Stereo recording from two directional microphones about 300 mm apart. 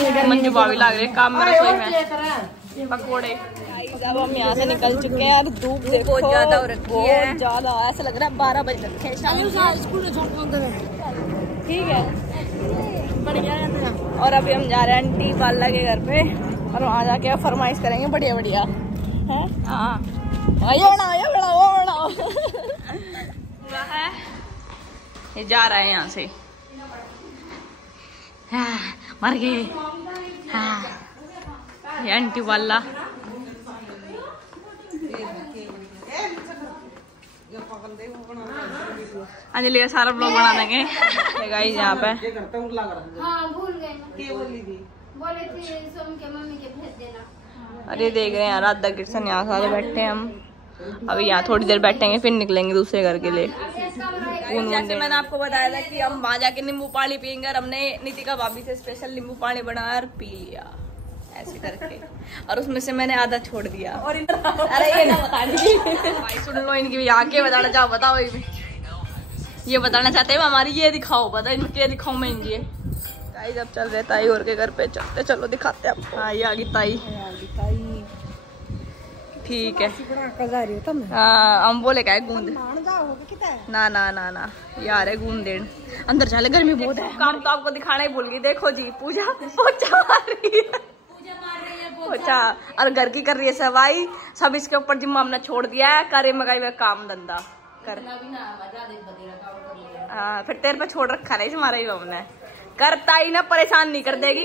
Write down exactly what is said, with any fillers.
मंजू भाभी लग रहे काम में रसोई में पकौड़े। अब हम यहाँ से निकल चुके हैं यार, धूप देखो बहुत ज्यादा हो रखी है, बहुत ज्यादा ऐसा लग रहा है बारह बज रखे हैं ठीक है बढ़िया। और अभी हम जा रहे हैं आंटी बाला के घर पे और वहाँ जाके फरमाइश करेंगे बढ़िया बढ़िया है। हाँ ये जा रहा है यहाँ से, हाँ, मर गए। हाँ ये आंटी वाला अंजलि का सारा ब्लॉग बना देंगे गाइस यहाँ पे। अरे देख रहे हैं यार राधा कृष्ण यहाँ सारे बैठे हैं हम। अभी यहाँ थोड़ी देर बैठेंगे फिर निकलेंगे दूसरे घर के लिए। जैसे मैंने आपको बताया था कि हम वहाँ जाके नींबू पानी पियेंगे और हमने नितिका भाभी से स्पेशल नींबू पानी बनाया और पी लिया ऐसे करके, और उसमें से मैंने आधा छोड़ दिया। और अरे ये ना बता भाई सुन लो इनकी भी आके बताना चाहो बताओ, ये बताना चाहते हैं हमारी ये दिखाओ, बता इनके दिखाओ मैं इनकी ताई जब चल रहे ताई और के घर पे चलते, चलो दिखाते हैं। हाँ ये आगे ताई ठीक है। हाँ हम बोले क्या है गूंद ना ना ना ना यार है गूंद देन अंदर चले, गर्मी बहुत है। काम तो आपको दिखाना ही भूल गई, देखो जी पूजा पोछा मार रही है, पोछा और घर की कर रही है सफाई, सब इसके ऊपर जिम्मा हमने छोड़ दिया है, करे मगाई में काम धंधा कर। हाँ फिर तेरे पे छोड़ रखा है इस मारा ही हमने, करता ही ना परेशान नहीं कर देगी।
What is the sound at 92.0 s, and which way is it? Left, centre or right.
A woman's voice, centre.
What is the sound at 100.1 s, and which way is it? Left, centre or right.
A woman's voice, centre.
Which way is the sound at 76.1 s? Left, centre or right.
Centre.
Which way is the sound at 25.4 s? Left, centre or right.
Centre.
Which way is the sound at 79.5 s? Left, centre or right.
Centre.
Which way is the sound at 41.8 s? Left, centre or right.
Centre.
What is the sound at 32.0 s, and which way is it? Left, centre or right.
A woman's voice, centre.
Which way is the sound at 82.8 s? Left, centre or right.
Left.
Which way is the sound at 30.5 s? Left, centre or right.
Centre.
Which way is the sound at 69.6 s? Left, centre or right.
Centre.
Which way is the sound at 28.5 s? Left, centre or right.
Centre.